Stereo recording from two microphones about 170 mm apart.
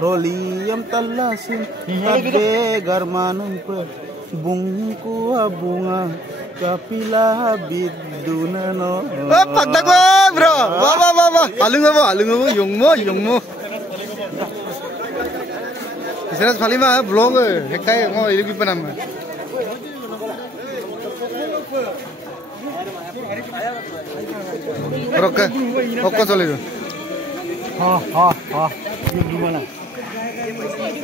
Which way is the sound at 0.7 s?
20° right (ahead or behind).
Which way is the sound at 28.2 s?
20° right (ahead or behind).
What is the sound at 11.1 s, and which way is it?
A man's voice, 5° left (ahead or behind).